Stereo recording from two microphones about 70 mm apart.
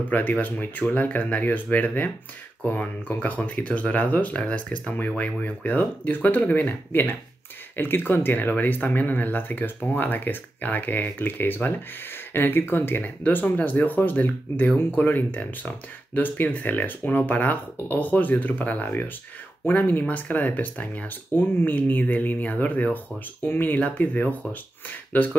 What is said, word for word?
corporativa es muy chula, el calendario es verde con, con cajoncitos dorados, la verdad es que está muy guay y muy bien cuidado. Y os cuento lo que viene. Viene, el kit contiene, lo veréis también en el enlace que os pongo a la que, a la que cliquéis, ¿vale? En el kit contiene dos sombras de ojos del, de un color intenso, dos pinceles, uno para ojos y otro para labios, una mini máscara de pestañas, un mini delineador de ojos, un mini lápiz de ojos, dos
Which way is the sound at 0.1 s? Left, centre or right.
Left.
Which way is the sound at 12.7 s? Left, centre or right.
Left.